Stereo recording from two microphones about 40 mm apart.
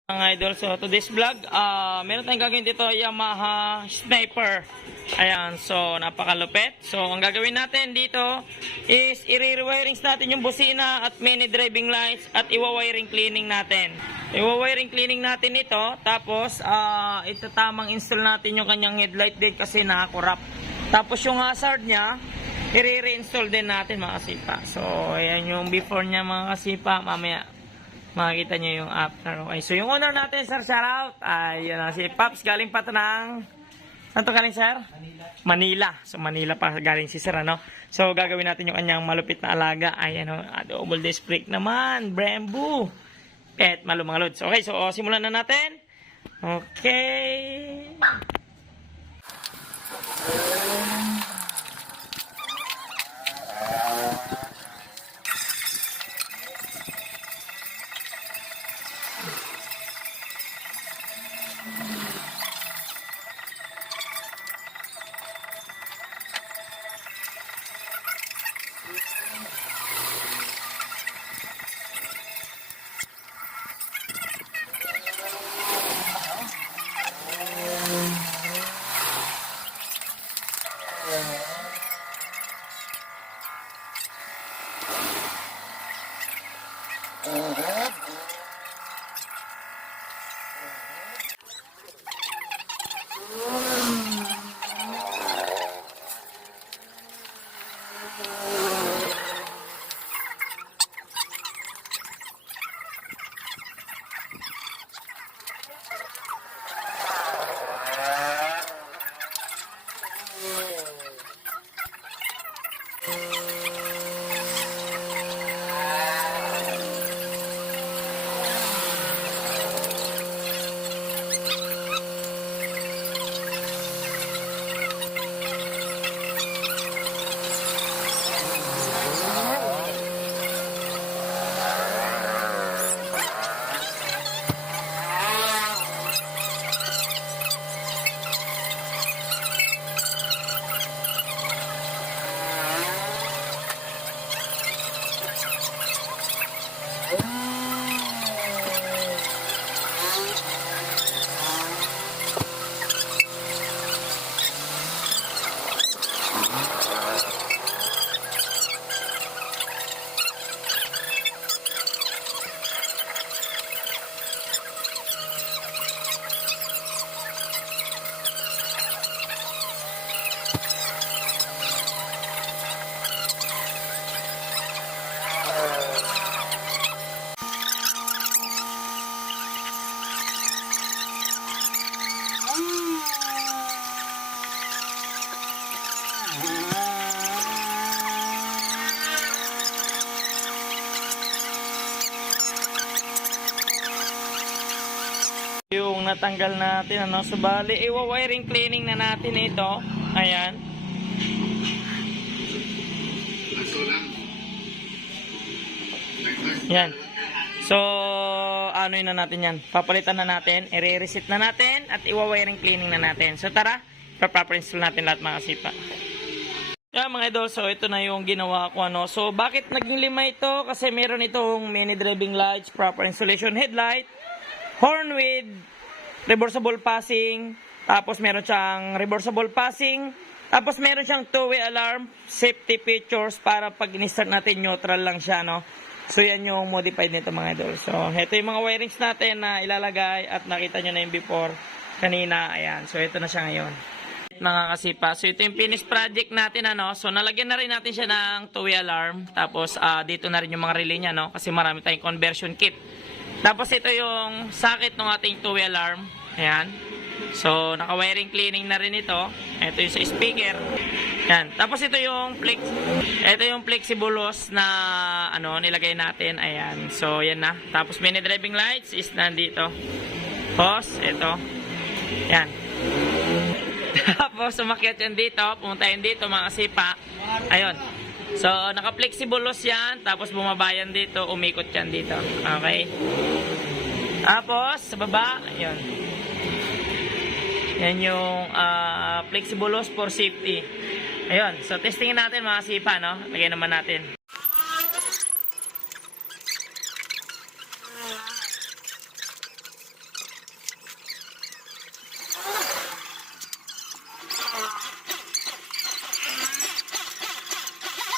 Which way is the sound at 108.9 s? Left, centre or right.
Centre.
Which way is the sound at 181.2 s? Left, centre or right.
Centre.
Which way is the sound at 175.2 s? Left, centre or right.
Centre.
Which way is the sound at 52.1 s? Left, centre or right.
Centre.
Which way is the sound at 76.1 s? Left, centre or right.
Centre.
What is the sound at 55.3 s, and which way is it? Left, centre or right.
Shatter, centre.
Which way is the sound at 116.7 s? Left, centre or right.
Centre.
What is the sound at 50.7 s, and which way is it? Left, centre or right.
Vehicle, right.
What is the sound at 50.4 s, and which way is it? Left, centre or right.
Vehicle, right.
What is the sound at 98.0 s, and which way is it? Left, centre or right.
Vehicle, left.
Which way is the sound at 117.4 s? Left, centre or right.
Centre.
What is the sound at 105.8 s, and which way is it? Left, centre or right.
Fowl, centre.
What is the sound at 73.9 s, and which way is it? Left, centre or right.
Fowl, centre.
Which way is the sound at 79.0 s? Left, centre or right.
Right.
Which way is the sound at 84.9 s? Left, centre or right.
Right.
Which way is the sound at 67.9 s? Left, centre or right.
Centre.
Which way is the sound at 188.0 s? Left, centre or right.
Centre.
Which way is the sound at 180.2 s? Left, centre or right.
Centre.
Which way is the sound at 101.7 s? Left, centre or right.
Centre.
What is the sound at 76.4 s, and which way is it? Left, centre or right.
Vehicle, centre.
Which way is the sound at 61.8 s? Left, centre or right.
Right.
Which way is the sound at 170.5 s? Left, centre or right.
Left.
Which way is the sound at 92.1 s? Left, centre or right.
Right.